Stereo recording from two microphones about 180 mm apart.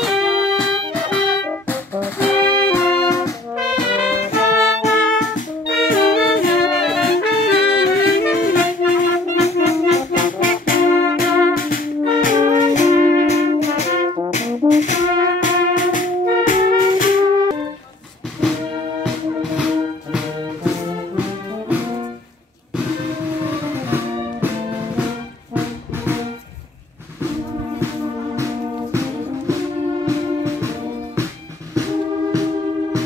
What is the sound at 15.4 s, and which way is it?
Music, 45° left (ahead or behind).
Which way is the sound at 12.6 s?
40° left (ahead or behind).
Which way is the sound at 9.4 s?
40° left (ahead or behind).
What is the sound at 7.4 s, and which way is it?
Music, 60° left (ahead or behind).